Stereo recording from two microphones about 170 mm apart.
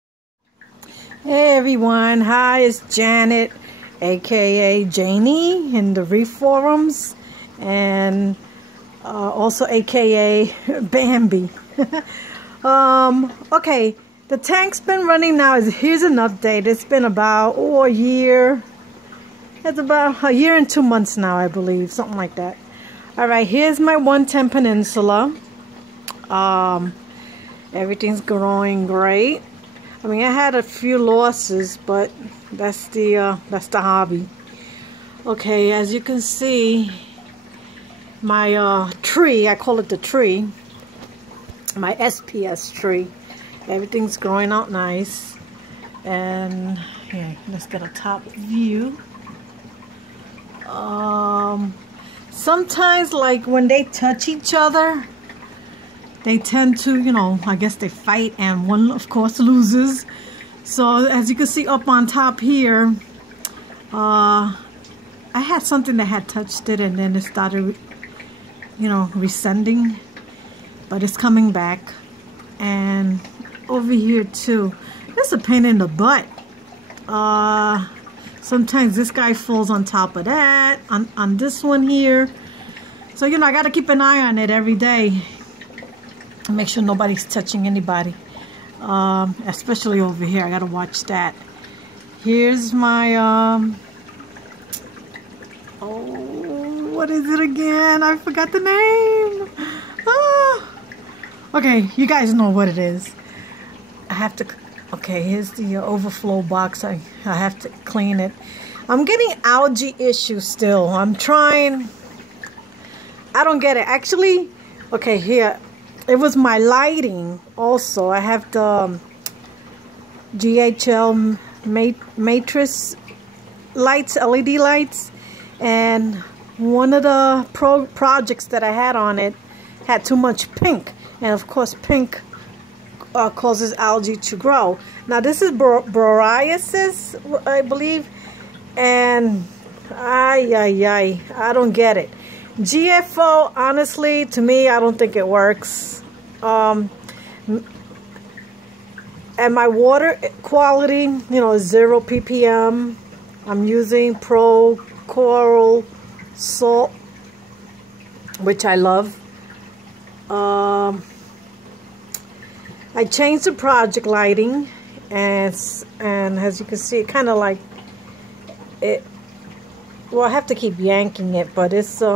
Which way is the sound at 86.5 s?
30° right (ahead or behind).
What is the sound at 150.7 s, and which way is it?
Speech, 15° right (ahead or behind).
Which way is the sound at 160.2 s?
20° right (ahead or behind).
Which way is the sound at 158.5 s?
20° right (ahead or behind).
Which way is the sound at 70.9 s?
30° right (ahead or behind).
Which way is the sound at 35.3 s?
30° right (ahead or behind).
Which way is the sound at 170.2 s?
25° right (ahead or behind).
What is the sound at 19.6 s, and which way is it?
Speech, 15° right (ahead or behind).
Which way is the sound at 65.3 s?
30° right (ahead or behind).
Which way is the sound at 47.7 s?
45° right (ahead or behind).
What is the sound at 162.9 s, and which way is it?
Speech, 20° right (ahead or behind).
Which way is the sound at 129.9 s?
15° right (ahead or behind).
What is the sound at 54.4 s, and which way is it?
A woman's voice, 30° right (ahead or behind).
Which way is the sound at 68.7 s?
25° right (ahead or behind).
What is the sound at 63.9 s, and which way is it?
A woman's voice, 30° right (ahead or behind).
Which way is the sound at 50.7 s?
30° right (ahead or behind).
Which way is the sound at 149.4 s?
15° right (ahead or behind).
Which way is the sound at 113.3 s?
20° right (ahead or behind).